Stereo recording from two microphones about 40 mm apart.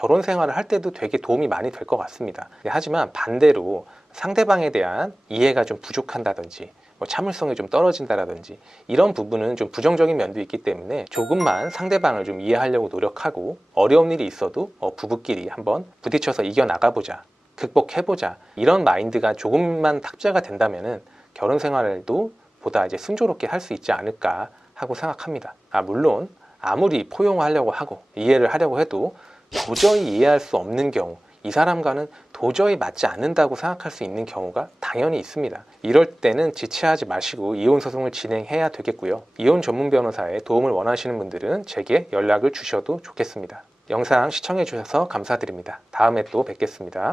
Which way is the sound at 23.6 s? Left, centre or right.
Centre.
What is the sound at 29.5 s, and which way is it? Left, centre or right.
Speech, centre.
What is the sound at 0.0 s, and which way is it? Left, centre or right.
Speech, centre.